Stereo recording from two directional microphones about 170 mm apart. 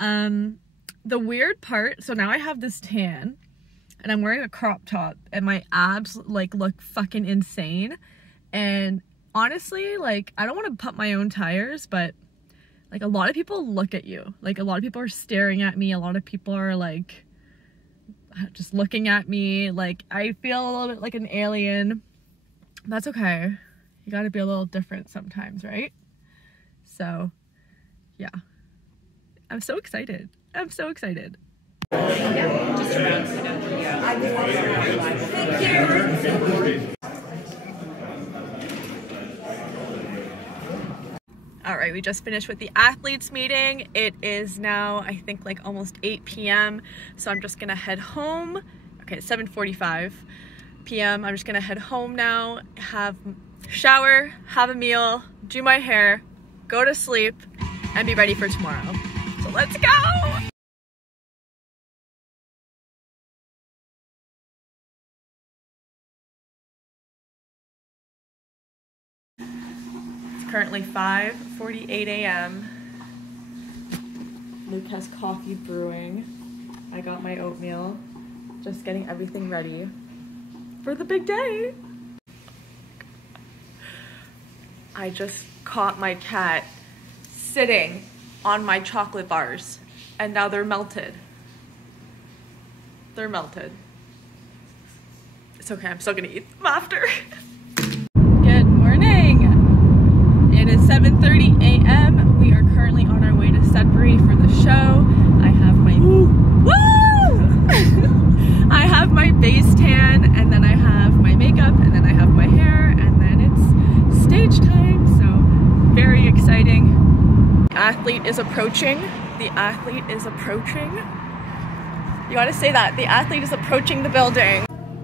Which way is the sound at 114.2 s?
5° left (ahead or behind).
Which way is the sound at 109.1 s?
5° left (ahead or behind).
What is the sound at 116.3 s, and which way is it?
Music, 5° left (ahead or behind).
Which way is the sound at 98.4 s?
5° right (ahead or behind).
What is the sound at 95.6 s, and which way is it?
A woman's voice, centre (ahead or behind).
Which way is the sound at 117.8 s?
20° left (ahead or behind).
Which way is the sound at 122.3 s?
15° left (ahead or behind).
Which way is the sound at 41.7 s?
Centre (ahead or behind).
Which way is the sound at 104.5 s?
5° left (ahead or behind).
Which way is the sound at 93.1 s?
Centre (ahead or behind).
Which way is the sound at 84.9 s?
10° left (ahead or behind).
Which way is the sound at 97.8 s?
15° left (ahead or behind).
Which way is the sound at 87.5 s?
10° right (ahead or behind).